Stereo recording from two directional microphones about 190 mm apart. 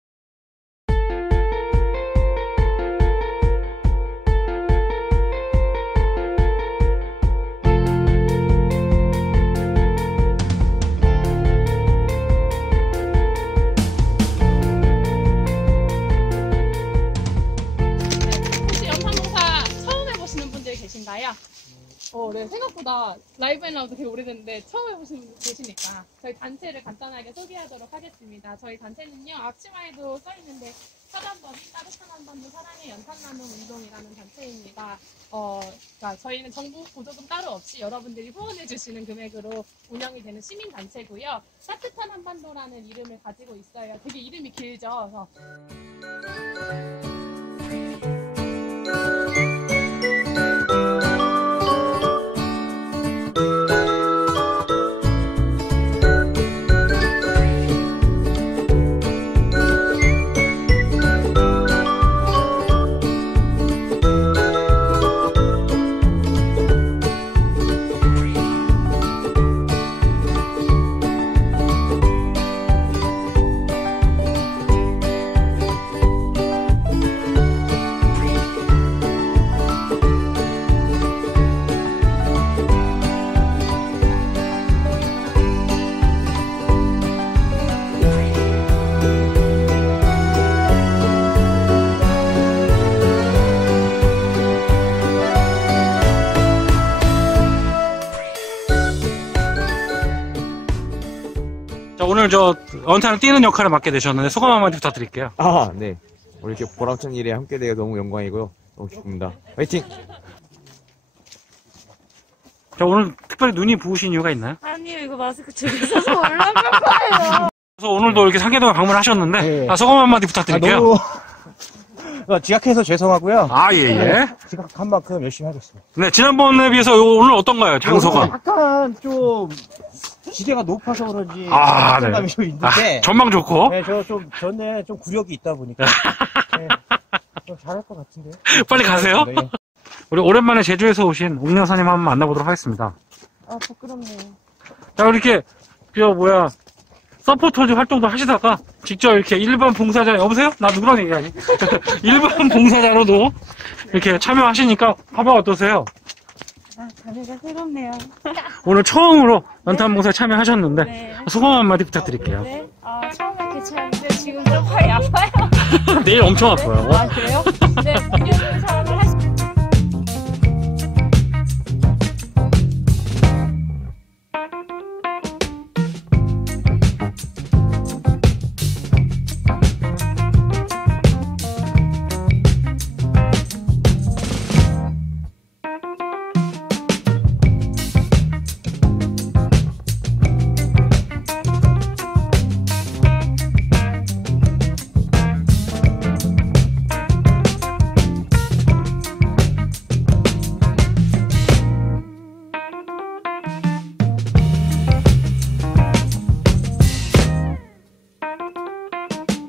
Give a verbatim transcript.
계신가요? 어, 네, 생각보다 라이브 앤 라운드 되게 오래됐는데 처음 해보시는 분들 계시니까 저희 단체를 간단하게 소개하도록 하겠습니다. 저희 단체는요, 앞치마에도 써있는데 사단법인 따뜻한 한반도 사랑의 연탄나눔 운동이라는 단체입니다. 어, 그러니까 저희는 정부 보조금 따로 없이 여러분들이 후원해주시는 금액으로 운영이 되는 시민단체고요. 따뜻한 한반도라는 이름을 가지고 있어요. 되게 이름이 길죠. 그래서 오늘 저 연탄을 띄는 역할을 맡게 되셨는데 소감 한마디 부탁드릴게요. 아, 네. 오늘 이렇게 보람찬 일에 함께 되어 너무 영광이고요. 너무 기쁩니다. 화이팅! 자, 오늘 특별히 눈이 부으신 이유가 있나요? 아니요, 이거 마스크 저기 있어서 올라갈 거예요. 그래서 오늘도 이렇게 상계동에 방문하셨는데 네. 아, 소감 한마디 부탁드릴게요. 아, 너무... 지각해서 죄송하고요. 아, 예, 예. 지각한 만큼 열심히 하겠습니다. 네, 지난번에 비해서 오늘 어떤가요, 장소가? 약간 좀 지대가 높아서 그런지 아, 네. 좀 있는데 아, 전망 좋고. 네, 저 좀 전에 좀 구력이 있다 보니까 네, 좀 잘할 것 같은데. 빨리 가세요. 네. 우리 오랜만에 제주에서 오신 옥 여사님 한번 만나보도록 하겠습니다. 아, 부끄럽네요. 자, 이렇게 저 뭐야 서포터즈 활동도 하시다가 직접 이렇게 일반 봉사자, 여보세요? 나 누구랑 얘기하니? 일반 봉사자로도 이렇게 참여하시니까 화방 어떠세요? 아, 감회가 새롭네요. 오늘 처음으로 연탄 봉사에 참여하셨는데 네. 소감 한마디 부탁드릴게요. 네? 아, 처음에 괜찮은데 지금 좀 팔이 아파요. 내일 엄청 아파요. 아, 그래요? 네, 이런 사람을 할 수...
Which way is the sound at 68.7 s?
Centre (ahead or behind).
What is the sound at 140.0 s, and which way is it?
Speech, centre (ahead or behind).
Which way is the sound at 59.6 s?
Centre (ahead or behind).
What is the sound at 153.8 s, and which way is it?
Speech, centre (ahead or behind).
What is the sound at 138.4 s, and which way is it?
Speech, 5° left (ahead or behind).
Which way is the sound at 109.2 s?
5° left (ahead or behind).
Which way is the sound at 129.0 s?
Centre (ahead or behind).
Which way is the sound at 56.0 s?
Centre (ahead or behind).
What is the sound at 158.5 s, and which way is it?
Speech, 15° left (ahead or behind).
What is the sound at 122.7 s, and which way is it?
Speech, 25° left (ahead or behind).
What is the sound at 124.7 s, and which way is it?
Speech, 30° left (ahead or behind).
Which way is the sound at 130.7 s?
10° left (ahead or behind).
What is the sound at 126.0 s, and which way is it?
Speech, 10° left (ahead or behind).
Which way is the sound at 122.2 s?
10° left (ahead or behind).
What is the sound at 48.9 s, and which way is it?
Jingle, centre (ahead or behind).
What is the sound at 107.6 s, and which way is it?
Speech, 45° left (ahead or behind).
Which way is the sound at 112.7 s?
10° left (ahead or behind).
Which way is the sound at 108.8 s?
35° left (ahead or behind).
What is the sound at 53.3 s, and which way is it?
Jingle, centre (ahead or behind).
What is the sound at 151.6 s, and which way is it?
Speech, 25° left (ahead or behind).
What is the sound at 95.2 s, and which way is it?
Music, centre (ahead or behind).